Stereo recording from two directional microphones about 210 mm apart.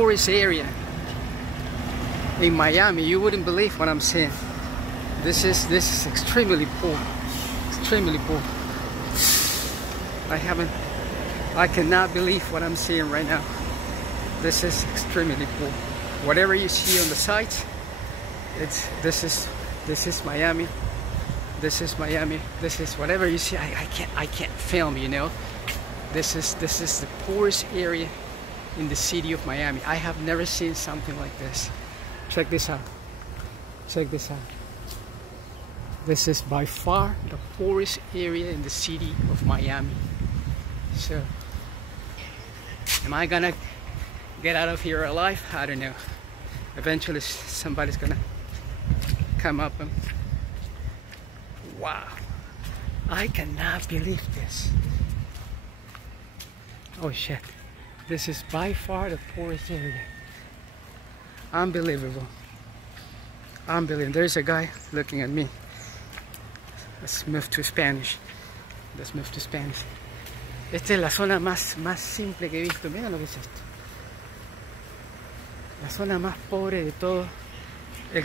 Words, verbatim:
Tourist area in Miami. You wouldn't believe what I'm saying. This is this is extremely poor, extremely poor. I haven't, I cannot believe what I'm seeing right now. This is extremely poor. Whatever you see on the sites, it's this is this is Miami. This is Miami. This is whatever you see. I, I can't I can't film, you know. This is this is the poorest area in the city of Miami. I have never seen something like this. Check this out. Check this out. This is by far the poorest area in the city of Miami. So, am I gonna get out of here alive? I don't know. Eventually somebody's gonna come up and... Wow. I cannot believe this. Oh shit. This is by far the poorest area. Unbelievable. Unbelievable. There's a guy looking at me. Let's move to Spanish. Let's move to Spanish. Esta es la zona más, más simple que he visto. Mira lo que es esto. La zona más pobre de todo el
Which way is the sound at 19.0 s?
10° left (ahead or behind).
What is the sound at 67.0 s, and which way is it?
Speech, 15° left (ahead or behind).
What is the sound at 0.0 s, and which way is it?
Speech, 5° left (ahead or behind).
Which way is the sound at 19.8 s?
10° left (ahead or behind).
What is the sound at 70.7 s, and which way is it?
Speech, 5° left (ahead or behind).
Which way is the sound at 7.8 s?
25° left (ahead or behind).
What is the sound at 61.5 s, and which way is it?
Speech, 15° left (ahead or behind).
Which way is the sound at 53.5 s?
5° right (ahead or behind).